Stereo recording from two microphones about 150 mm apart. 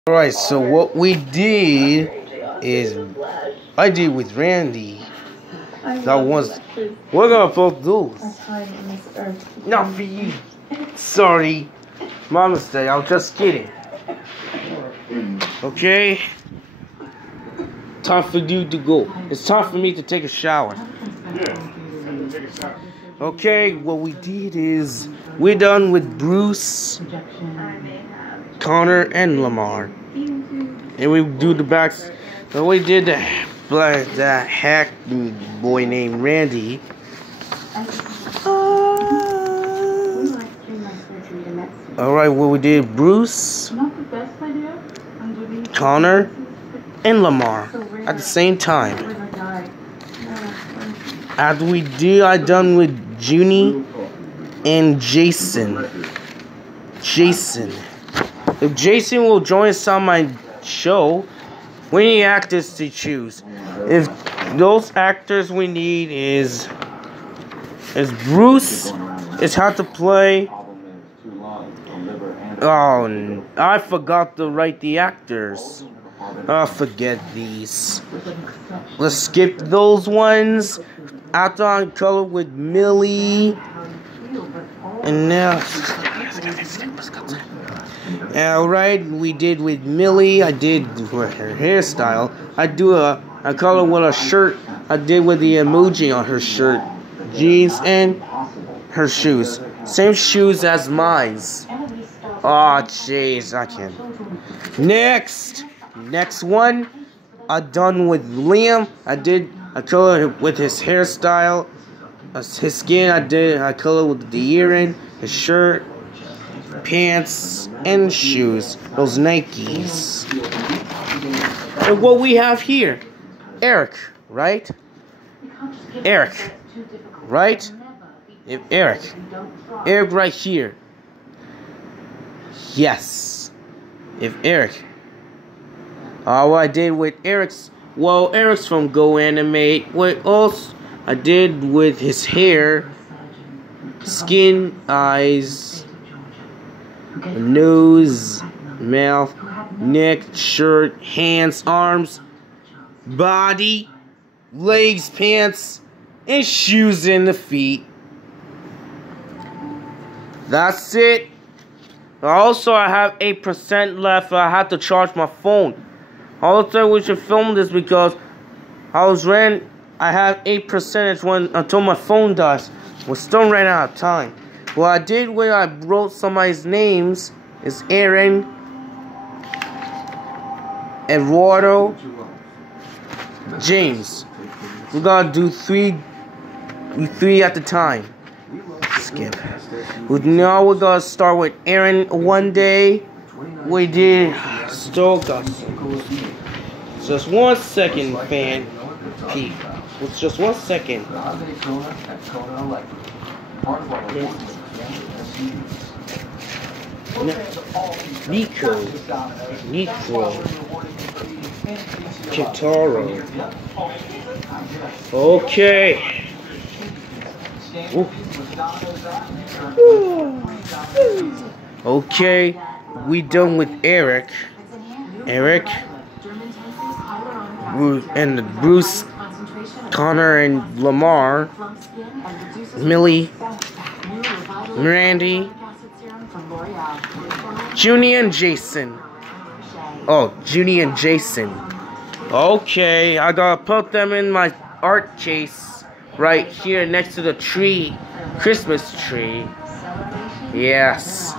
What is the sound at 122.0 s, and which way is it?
Speech, 45° right (ahead or behind).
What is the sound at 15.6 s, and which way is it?
Speech, 10° left (ahead or behind).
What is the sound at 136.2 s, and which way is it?
Speech, 25° right (ahead or behind).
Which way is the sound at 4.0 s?
5° left (ahead or behind).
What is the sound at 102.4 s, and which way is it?
Speech, 20° right (ahead or behind).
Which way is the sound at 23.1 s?
15° left (ahead or behind).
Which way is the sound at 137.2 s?
25° right (ahead or behind).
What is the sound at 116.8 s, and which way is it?
Speech, 50° right (ahead or behind).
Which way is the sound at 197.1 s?
50° right (ahead or behind).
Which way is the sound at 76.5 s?
30° right (ahead or behind).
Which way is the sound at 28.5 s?
5° left (ahead or behind).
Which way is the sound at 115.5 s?
45° right (ahead or behind).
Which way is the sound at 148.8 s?
30° right (ahead or behind).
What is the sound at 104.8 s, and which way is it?
Speech, 40° right (ahead or behind).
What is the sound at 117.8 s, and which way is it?
Speech, 35° right (ahead or behind).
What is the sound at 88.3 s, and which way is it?
Speech, 40° right (ahead or behind).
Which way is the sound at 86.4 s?
25° right (ahead or behind).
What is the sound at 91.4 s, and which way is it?
Speech, 25° right (ahead or behind).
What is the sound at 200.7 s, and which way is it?
Speech, 50° right (ahead or behind).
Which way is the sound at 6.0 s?
10° left (ahead or behind).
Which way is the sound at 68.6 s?
Centre (ahead or behind).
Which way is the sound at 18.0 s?
30° left (ahead or behind).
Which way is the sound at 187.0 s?
20° right (ahead or behind).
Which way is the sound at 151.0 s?
45° right (ahead or behind).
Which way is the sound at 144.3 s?
30° right (ahead or behind).